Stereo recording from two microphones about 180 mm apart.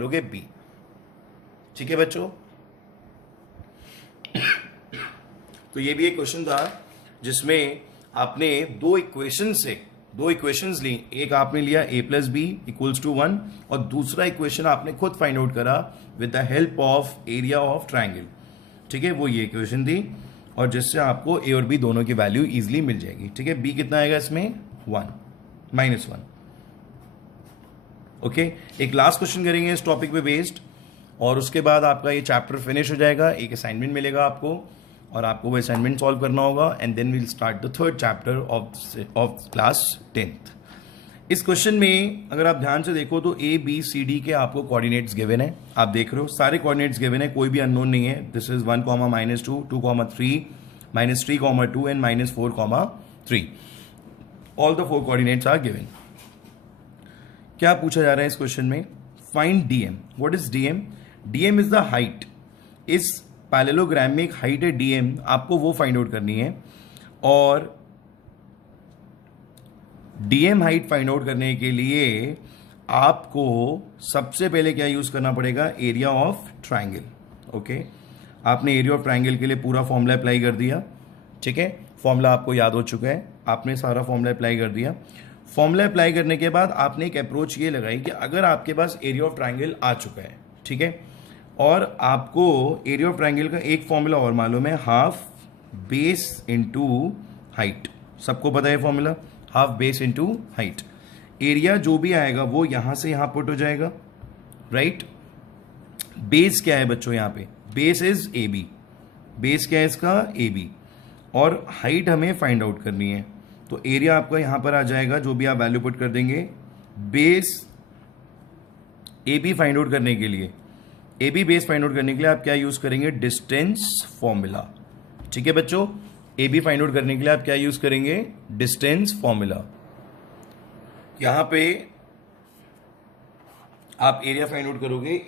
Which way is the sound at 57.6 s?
60° left (ahead or behind).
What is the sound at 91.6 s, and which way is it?
Speech, 65° left (ahead or behind).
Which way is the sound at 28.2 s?
65° left (ahead or behind).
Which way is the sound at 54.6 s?
60° left (ahead or behind).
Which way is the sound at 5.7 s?
65° left (ahead or behind).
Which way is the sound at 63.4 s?
60° left (ahead or behind).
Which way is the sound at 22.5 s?
55° left (ahead or behind).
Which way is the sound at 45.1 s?
55° left (ahead or behind).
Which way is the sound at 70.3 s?
60° left (ahead or behind).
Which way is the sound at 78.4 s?
60° left (ahead or behind).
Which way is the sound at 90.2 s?
60° left (ahead or behind).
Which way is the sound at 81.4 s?
50° left (ahead or behind).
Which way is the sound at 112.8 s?
60° left (ahead or behind).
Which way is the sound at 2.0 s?
55° left (ahead or behind).